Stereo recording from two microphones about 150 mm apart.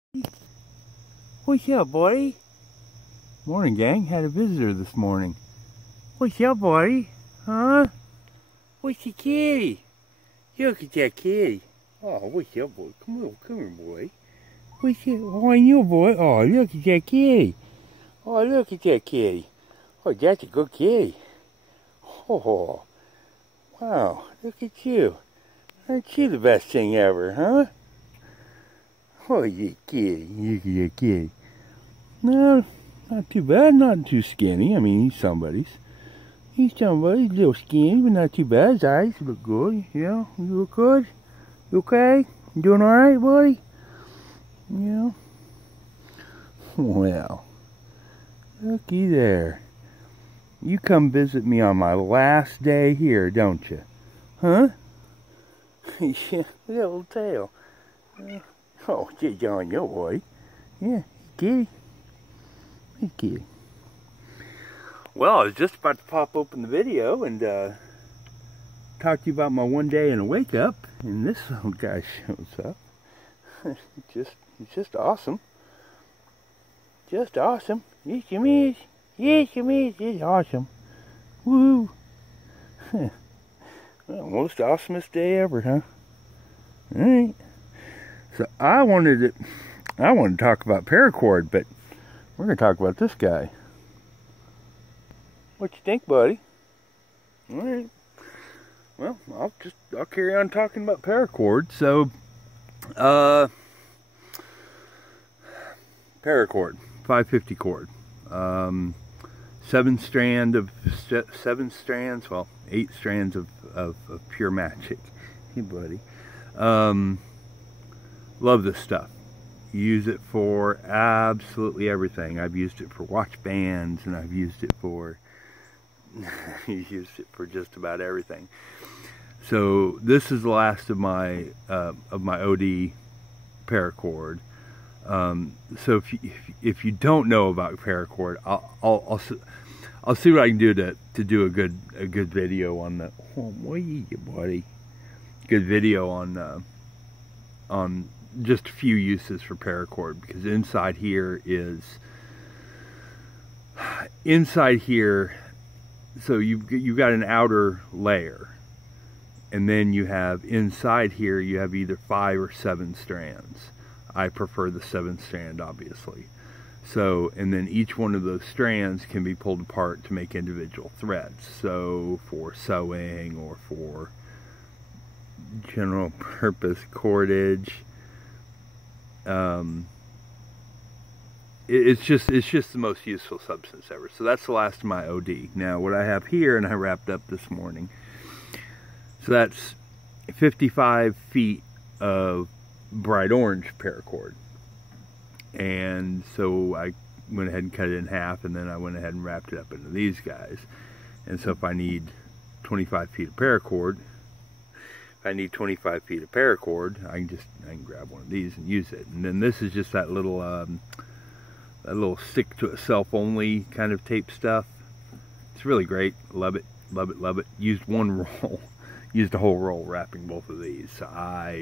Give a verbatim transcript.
What's up, buddy? Morning, gang. Had a visitor this morning. What's up, buddy? Huh? What's the kitty? Look at that kitty. Oh, what's up, boy? Come on, come here, boy. What's up? Oh, you, boy. Oh, look at that kitty. Oh, look at that kitty. Oh, that's a good kitty. Oh, wow. Look at you. Aren't you the best thing ever, huh? Oh, you kitty. Look at that kitty. No, not too bad. Not too skinny. I mean, he's somebody's. He's somebody's. A little skinny, but not too bad. His eyes look good. Yeah, you look good? You okay? You doing alright, buddy? Yeah. Well, looky there. You come visit me on my last day here, don't you? Huh? Yeah, little tail. Uh, oh, get on your boy. Yeah, kitty. Hey, kitty. Well, I was just about to pop open the video and uh, talk to you about my one day in a wake up, and this little guy shows up. just, it's just awesome. Just awesome. Yes, it is. Yes, it is. It's awesome. Woo! Well, most awesomest day ever, huh? All right. So I wanted to, I wanted to talk about paracord, but we're going to talk about this guy. What you think, buddy? All right. Well, I'll just I'll carry on talking about paracord. So, uh, paracord, five fifty cord, um, seven strand of seven strands, well, eight strands of of, of pure magic. Hey, buddy. Um, love this stuff. Use it for absolutely everything. I've used it for watch bands, and I've used it for used it for just about everything. So this is the last of my uh, of my O D paracord. Um, so if you, if, if you don't know about paracord, I'll I'll, I'll I'll see what I can do to to do a good a good video on the oh what you buddy good video on uh, on just a few uses for paracord, because inside here is inside here. So you've you've got an outer layer, and then you have inside here you have either five or seven strands. I prefer the seven strand, obviously. So, and then each one of those strands can be pulled apart to make individual threads. So for sewing or for general purpose cordage, um, it's just it's just the most useful substance ever. So that's the last of my O D. Now what I have here, and I wrapped up this morning, so that's fifty-five feet of bright orange paracord. And so I went ahead and cut it in half, and then I went ahead and wrapped it up into these guys. And so if I need twenty-five feet of paracord, if I need twenty-five feet of paracord, I can just I can grab one of these and use it. And then this is just that little um, that little stick to itself only kind of tape stuff. It's really great. Love it, love it, love it. Used one roll, used a whole roll wrapping both of these. I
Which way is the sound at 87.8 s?
5° right (ahead or behind).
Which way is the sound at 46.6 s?
30° right (ahead or behind).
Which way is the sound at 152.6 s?
Centre (ahead or behind).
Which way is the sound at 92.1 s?
5° left (ahead or behind).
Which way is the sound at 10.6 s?
70° right (ahead or behind).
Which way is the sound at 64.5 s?
25° right (ahead or behind).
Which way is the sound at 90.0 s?
5° right (ahead or behind).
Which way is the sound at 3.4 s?
40° left (ahead or behind).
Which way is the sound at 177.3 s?
10° right (ahead or behind).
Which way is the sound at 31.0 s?
10° right (ahead or behind).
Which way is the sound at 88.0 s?
20° right (ahead or behind).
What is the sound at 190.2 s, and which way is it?
Speech, 5° left (ahead or behind).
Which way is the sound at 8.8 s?
50° right (ahead or behind).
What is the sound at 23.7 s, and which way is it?
Speech, 25° right (ahead or behind).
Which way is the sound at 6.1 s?
10° left (ahead or behind).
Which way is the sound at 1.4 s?
35° left (ahead or behind).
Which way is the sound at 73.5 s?
5° right (ahead or behind).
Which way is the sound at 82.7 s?
5° left (ahead or behind).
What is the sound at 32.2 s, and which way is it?
Speech, 30° right (ahead or behind).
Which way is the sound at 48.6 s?
20° right (ahead or behind).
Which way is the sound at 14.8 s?
65° right (ahead or behind).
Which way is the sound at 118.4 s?
5° right (ahead or behind).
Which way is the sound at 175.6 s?
5° right (ahead or behind).